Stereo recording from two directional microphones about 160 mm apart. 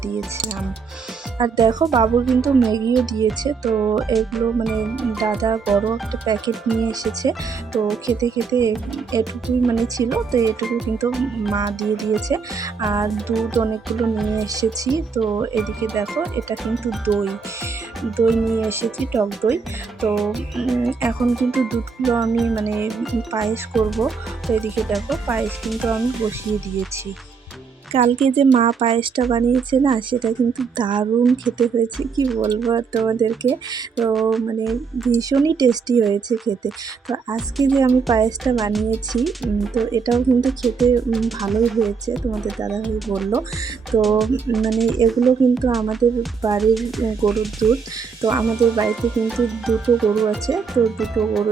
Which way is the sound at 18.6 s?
15° right (ahead or behind).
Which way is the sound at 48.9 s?
Centre (ahead or behind).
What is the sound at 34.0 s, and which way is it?
Speech, centre (ahead or behind).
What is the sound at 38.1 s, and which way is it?
Speech, 25° right (ahead or behind).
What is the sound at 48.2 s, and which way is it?
Speech, 20° right (ahead or behind).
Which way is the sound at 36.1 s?
Centre (ahead or behind).